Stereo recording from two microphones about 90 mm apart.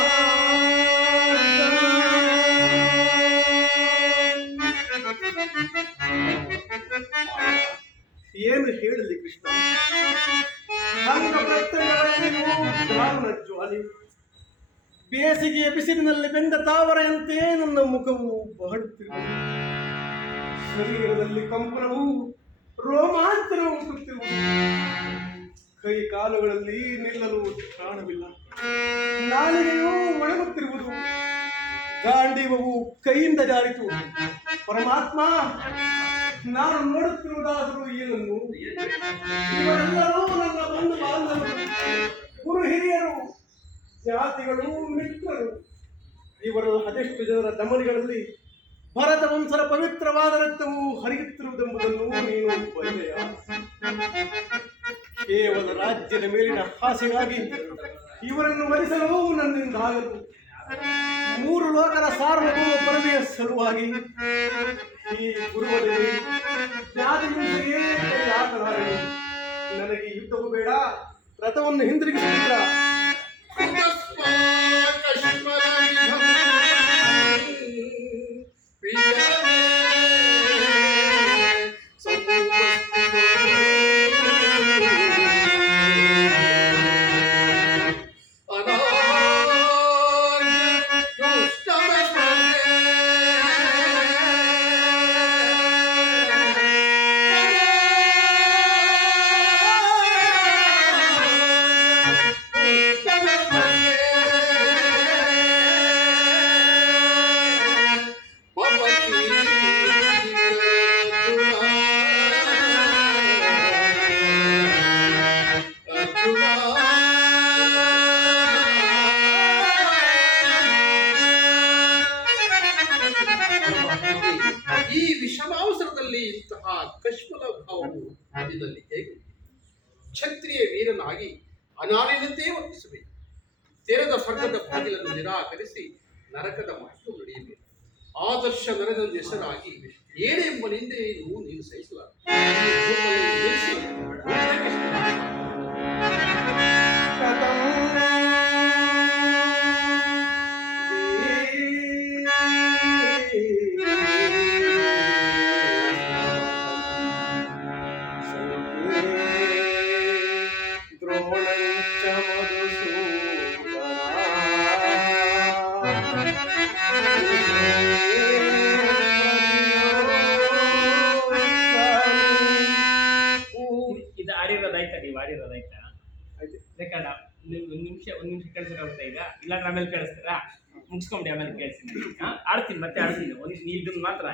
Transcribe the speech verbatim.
ಏನು ಹೇಳಲಿ ಕೃಷ್ಣ, ಅಂಗ ಪ್ರತ್ಯೇಕ ಜ್ವಾಲಿ, ಬೇಸಿಗೆಯ ಬಿಸಿಲಿನಲ್ಲಿ ಬೆಂದ ತಾವರೆಯಂತೆ ನನ್ನ ಮುಖವು ಬಾಡುತ್ತಿರುವುದು, ಶರೀರದಲ್ಲಿ ಕಂಪನವು ರೋಮಾಂಚನ ಹುಟ್ಟುತ್ತಿರುವುದು, ಕೈ ಕಾಲುಗಳಲ್ಲಿ ನಿಲ್ಲಲು ಪ್ರಾಣವಿಲ್ಲ, ನಾಲಿಗೆಯೂ ಒಣಗುತ್ತಿರುವುದು, ಗಾಂಡೀವವು ಕೈಯಿಂದ ಜಾರಿತು. ಪರಮಾತ್ಮ, ನಾನು ನೋಡುತ್ತಿರುವುದಾದರೂ ಏನನ್ನು? ಇವರೆಲ್ಲರೂ ನನ್ನ ಬಂಧು ಬಾಂಧವರು, ಗುರು ಹಿರಿಯರು, ಜಾತಿಗಳು, ಮಿತ್ರರು. ಇವರು ಅದೆಷ್ಟು ಜನರ ದಮನಿಗಳಲ್ಲಿ ಭರತ ವಂಶರ ಪವಿತ್ರವಾದ ರಕ್ತವು ಹರಿಯುತ್ತಿರುವುದೆಂಬುದನ್ನು ನೀನು ಬಲ್ಲೆಯ? ಕೇವಲ ರಾಜ್ಯದ ಮೇಲಿನ ಆಸೆಗಾಗಿ ಇವರನ್ನು ವರಿಸಲು ನನ್ನಿಂದ ಆಗದು. ಮೂರು ಲೋಕದ ಸಾರ್ವಭೌಮ ಪರಮೆಯ ಸಲುವಾಗಿ ಈ ಗುರುವಲ್ಲಿ ಜಾತಿ ಹಿಂಸೆಗೆ ಆತನಾಡಿ ನನಗೆ ಯುದ್ಧವು ಬೇಡ, ರಥವನ್ನು ಹಿಂದಿರುಗಿಸಿದ್ರ. ಈ ವಿಷಮಾವಸರದಲ್ಲಿ ಇಂತಹ ಕಶ್ಮಲ ಭಾವವು ಮನದಲ್ಲಿ ಹೇಗೆ? ಕ್ಷತ್ರಿಯ ವೀರನಾಗಿ ಅನಾರಿನಂತೆ ವರ್ತಿಸಬೇಕು. ತೆರೆದ ಸ್ವರ್ಗದ ಬಾಗಿಲನ್ನು ನಿರಾಕರಿಸಿ ನರಕದ ಮಾತು ನುಡಿಯಬೇಕು. ಆದರ್ಶ ನರದ ಹೆಸರಾಗಿ ಏನೇ ಎಂಬ ನಿಂದೆಯನ್ನು ನೀನು ಸಹಿಸಲಾರ. ಇದು ಆಡಿರೋದಾಯ್ತಾ? ನೀವು ಆಡಿರೋದಾಯ್ತಾ? ರೆಕಾರ್ಡ್ ಒಂದು ನಿಮಿಷ ಒಂದು ನಿಮಿಷ ಕೇಳಿಸ್ಕೊಳ್ತಾ ಈಗ, ಇಲ್ಲಾಂದ್ರೆ ಆಮೇಲೆ ಕೇಳಿಸ್ತಾರಾ? ಮುಗಿಸ್ಕೊಂಬಿಡಿ, ಆಮೇಲೆ ಕೇಳಿಸ್ತೀನಿ. ಆಡ್ತೀನಿ, ಮತ್ತೆ ಆಡ್ತೀನಿ. ಒಂದು ಇದನ್ನ ಮಾತ್ರ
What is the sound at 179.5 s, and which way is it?
A man's voice, 40° right (ahead or behind).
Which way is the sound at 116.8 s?
15° right (ahead or behind).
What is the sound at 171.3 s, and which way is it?
Music, 10° right (ahead or behind).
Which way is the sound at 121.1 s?
10° right (ahead or behind).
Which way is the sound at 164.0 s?
10° right (ahead or behind).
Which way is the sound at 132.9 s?
40° right (ahead or behind).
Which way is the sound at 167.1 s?
10° right (ahead or behind).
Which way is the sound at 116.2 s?
20° right (ahead or behind).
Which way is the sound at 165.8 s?
10° right (ahead or behind).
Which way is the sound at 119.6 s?
10° right (ahead or behind).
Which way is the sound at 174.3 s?
40° right (ahead or behind).